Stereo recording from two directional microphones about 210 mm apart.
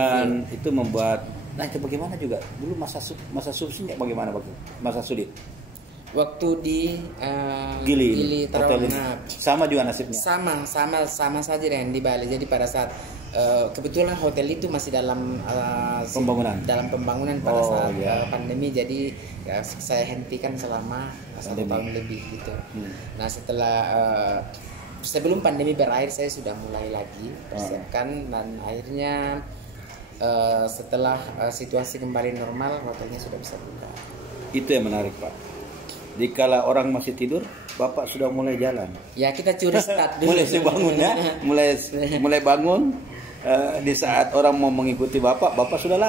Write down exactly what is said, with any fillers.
Dan itu membuat, nah itu bagaimana juga dulu masa masa sulit bagaimana waktu masa sulit waktu di uh, Gili, Gili Terowongan sama juga nasibnya sama sama sama saja dengan di Bali. Jadi pada saat uh, kebetulan hotel itu masih dalam uh, pembangunan dalam pembangunan pada oh, saat yeah. uh, pandemi, jadi ya, saya hentikan selama satu tahun lebih gitu. hmm. Nah setelah uh, sebelum pandemi berakhir saya sudah mulai lagi persiapkan oh. dan akhirnya Uh, setelah uh, situasi kembali normal, hotelnya sudah bisa buka. Itu yang menarik, Pak. Dikala orang masih tidur, Bapak sudah mulai jalan. Ya, kita curi start dulu. mulai bangun ya, mulai mulai bangun. Uh, di saat orang mau mengikuti Bapak, Bapak sudah lari.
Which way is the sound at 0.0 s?
5° right (ahead or behind).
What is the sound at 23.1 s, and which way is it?
Speech, 55° right (ahead or behind).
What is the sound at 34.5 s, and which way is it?
A man's voice, 5° right (ahead or behind).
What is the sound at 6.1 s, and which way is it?
A woman's voice, 50° right (ahead or behind).